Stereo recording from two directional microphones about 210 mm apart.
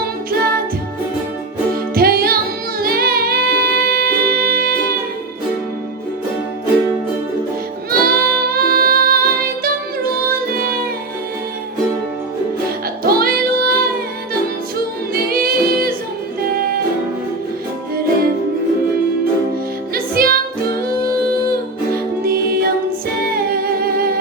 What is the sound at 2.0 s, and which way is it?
Music, 45° right (ahead or behind).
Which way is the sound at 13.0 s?
45° right (ahead or behind).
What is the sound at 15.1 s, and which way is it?
Music, 45° right (ahead or behind).